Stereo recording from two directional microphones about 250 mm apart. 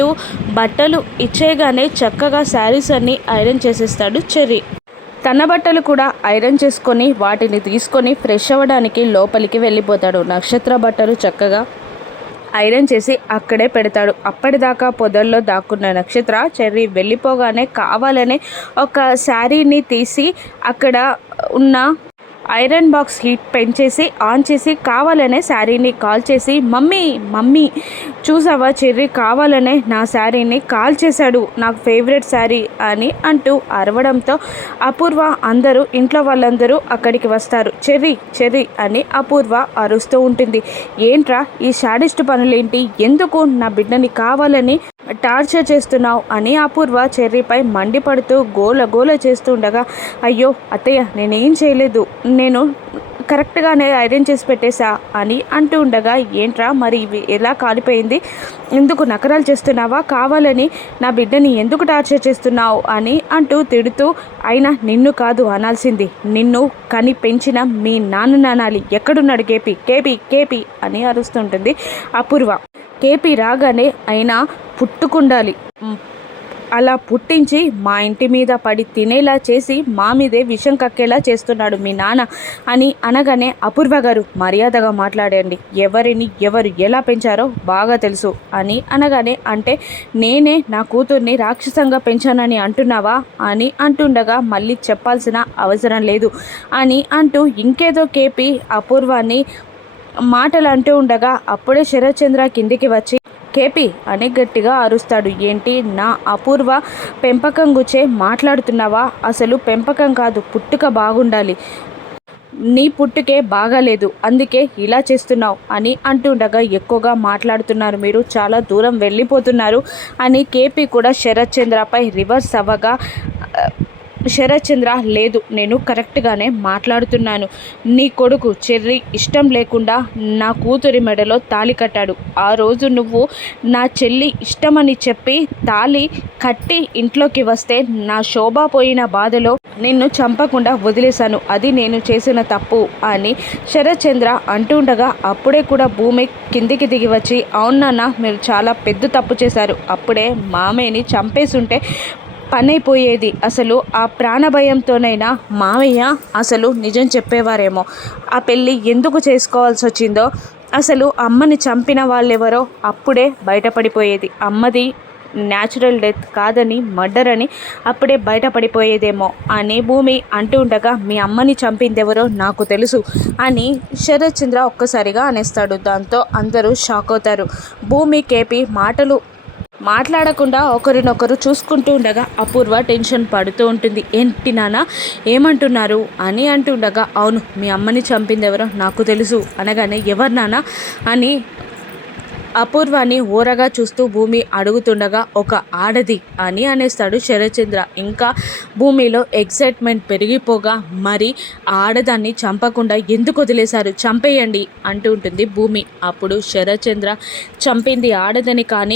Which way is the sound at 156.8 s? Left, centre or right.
Centre.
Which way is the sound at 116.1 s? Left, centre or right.
Centre.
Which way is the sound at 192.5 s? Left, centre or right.
Centre.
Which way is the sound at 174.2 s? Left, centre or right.
Left.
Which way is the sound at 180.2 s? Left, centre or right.
Left.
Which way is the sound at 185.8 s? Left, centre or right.
Centre.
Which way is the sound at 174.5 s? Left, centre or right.
Centre.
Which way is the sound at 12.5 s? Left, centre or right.
Centre.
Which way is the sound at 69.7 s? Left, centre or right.
Centre.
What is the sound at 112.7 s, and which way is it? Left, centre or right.
Speech, centre.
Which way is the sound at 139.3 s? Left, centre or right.
Centre.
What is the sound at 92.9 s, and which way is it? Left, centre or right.
Speech, centre.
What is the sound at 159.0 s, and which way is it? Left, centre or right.
A woman's voice, centre.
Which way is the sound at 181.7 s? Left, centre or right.
Left.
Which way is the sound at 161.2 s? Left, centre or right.
Centre.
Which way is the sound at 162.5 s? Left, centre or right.
Centre.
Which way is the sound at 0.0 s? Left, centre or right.
Centre.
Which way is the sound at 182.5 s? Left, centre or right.
Centre.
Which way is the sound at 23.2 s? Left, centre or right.
Centre.